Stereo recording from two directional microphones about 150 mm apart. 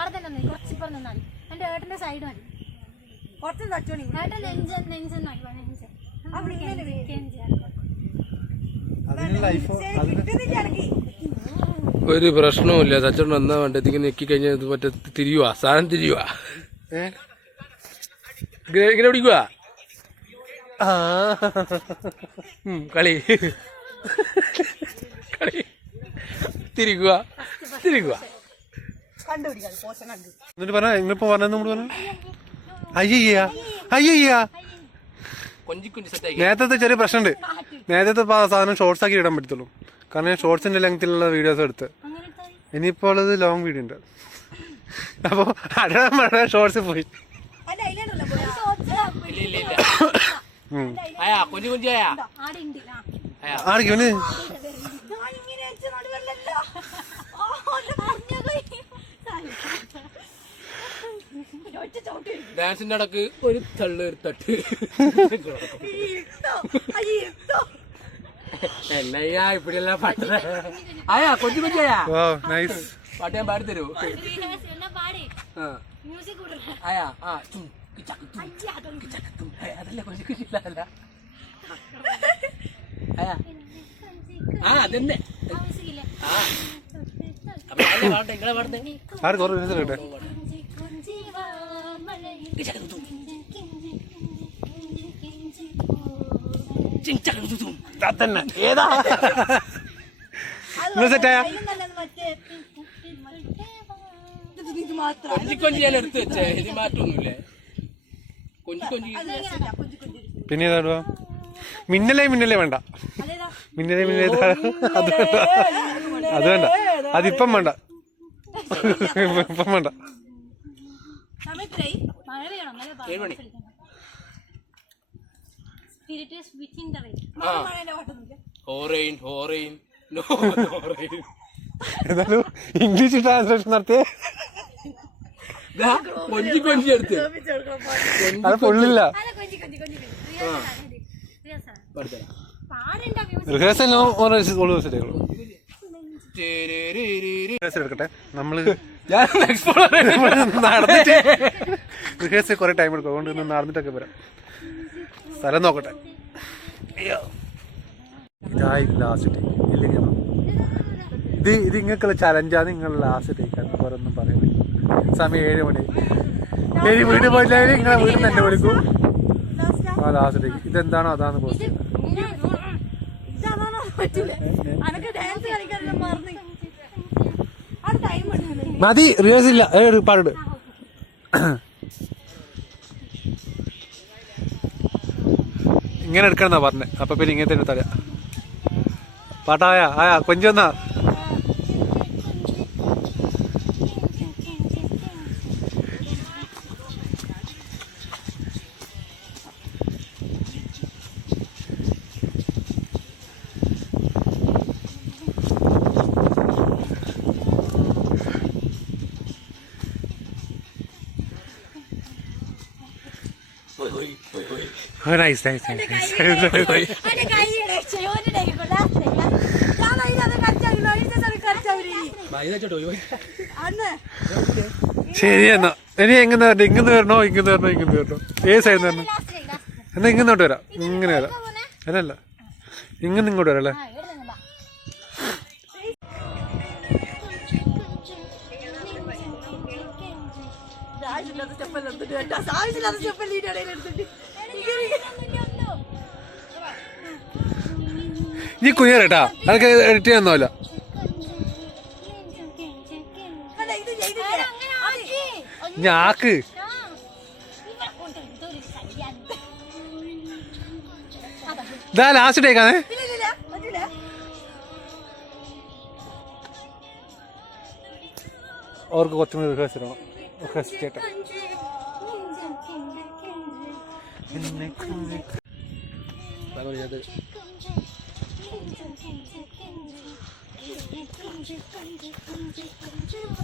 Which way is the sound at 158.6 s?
25° left (ahead or behind).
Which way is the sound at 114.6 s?
25° left (ahead or behind).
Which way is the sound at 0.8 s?
15° left (ahead or behind).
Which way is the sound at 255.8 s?
5° left (ahead or behind).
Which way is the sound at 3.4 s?
5° left (ahead or behind).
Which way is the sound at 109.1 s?
5° left (ahead or behind).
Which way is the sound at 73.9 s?
40° right (ahead or behind).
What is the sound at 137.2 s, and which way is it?
Speech, 60° right (ahead or behind).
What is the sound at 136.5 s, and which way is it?
A man's voice, 50° left (ahead or behind).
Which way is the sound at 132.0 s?
25° right (ahead or behind).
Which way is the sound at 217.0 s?
70° left (ahead or behind).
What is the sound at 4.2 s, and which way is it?
Speech, 20° left (ahead or behind).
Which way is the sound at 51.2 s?
50° left (ahead or behind).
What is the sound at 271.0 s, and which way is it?
Speech, 90° left.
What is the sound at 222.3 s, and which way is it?
Speech, 55° right (ahead or behind).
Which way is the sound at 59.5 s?
10° left (ahead or behind).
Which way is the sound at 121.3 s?
45° left (ahead or behind).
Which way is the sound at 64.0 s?
45° left (ahead or behind).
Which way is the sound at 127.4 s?
50° left (ahead or behind).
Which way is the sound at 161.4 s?
25° left (ahead or behind).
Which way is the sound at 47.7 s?
50° left (ahead or behind).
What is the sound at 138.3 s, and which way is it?
Speech, 25° right (ahead or behind).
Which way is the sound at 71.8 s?
5° left (ahead or behind).